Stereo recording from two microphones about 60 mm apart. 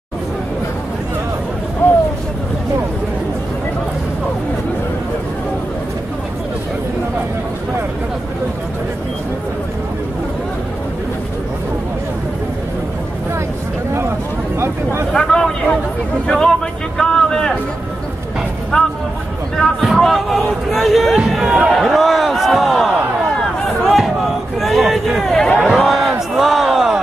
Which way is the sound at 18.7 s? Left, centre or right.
Centre.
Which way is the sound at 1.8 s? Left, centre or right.
Left.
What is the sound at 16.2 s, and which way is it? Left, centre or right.
Speech, centre.